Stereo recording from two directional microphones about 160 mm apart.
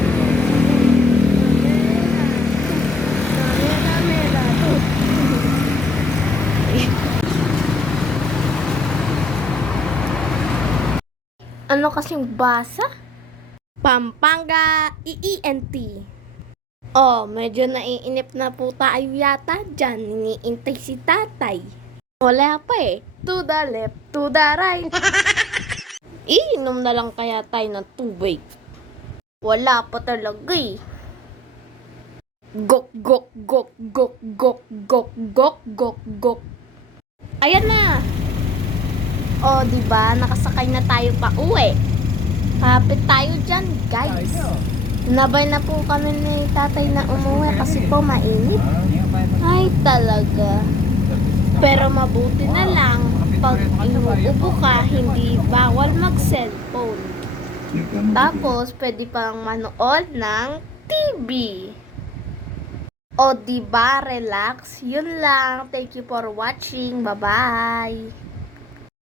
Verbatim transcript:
Ano kasing basa? Pampanga E E N T. Oh, medyo naiinip na po tayo yata dyan. Iniintay si tatay. Wala pa eh. To the left, to the right. Iinom na lang kaya tayo ng tubig. Wala pa talaga eh. Gok, gok, gok, gok, gok, gok, gok, gok, gok. Ayan na. O, diba? Nakasakay na tayo pa uwi. Kapit tayo dyan, guys. Nabay na po kami ni tatay na umuwi kasi po mainit. Ay, talaga. Pero mabuti na lang, pag inuubo ka, hindi bawal mag-cellphone. Tapos, pwede pang manood ng T V. O, diba? Relax. Yun lang. Thank you for watching. Bye-bye.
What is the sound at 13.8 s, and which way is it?
A woman's voice, 60° right (ahead or behind).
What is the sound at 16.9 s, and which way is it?
A woman's voice, 40° right (ahead or behind).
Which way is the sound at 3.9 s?
5° left (ahead or behind).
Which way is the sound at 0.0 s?
5° left (ahead or behind).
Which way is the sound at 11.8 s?
15° right (ahead or behind).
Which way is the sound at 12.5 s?
30° right (ahead or behind).